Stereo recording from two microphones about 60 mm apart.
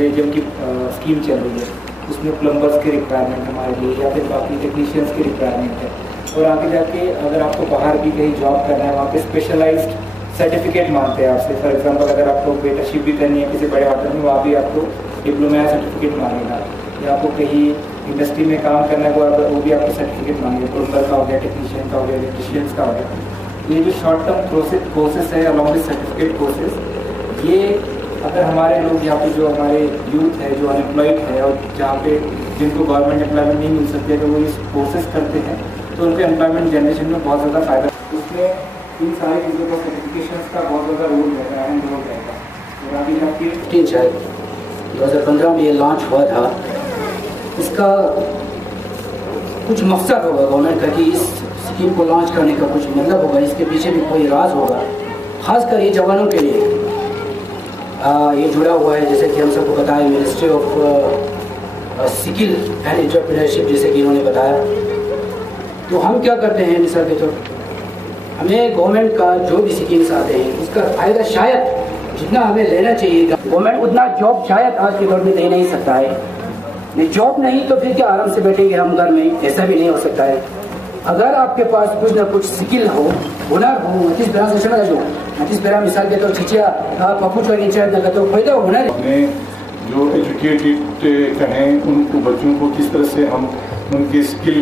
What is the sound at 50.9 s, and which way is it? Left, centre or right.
A man's voice, centre.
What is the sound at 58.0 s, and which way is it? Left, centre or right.
A man's voice, centre.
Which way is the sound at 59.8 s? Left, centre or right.
Centre.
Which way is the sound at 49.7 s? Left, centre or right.
Centre.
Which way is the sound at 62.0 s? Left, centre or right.
Centre.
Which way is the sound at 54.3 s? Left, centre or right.
Centre.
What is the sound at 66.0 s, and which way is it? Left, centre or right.
A man's voice, centre.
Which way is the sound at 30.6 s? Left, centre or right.
Centre.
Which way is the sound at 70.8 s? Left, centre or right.
Centre.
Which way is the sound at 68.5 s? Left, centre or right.
Centre.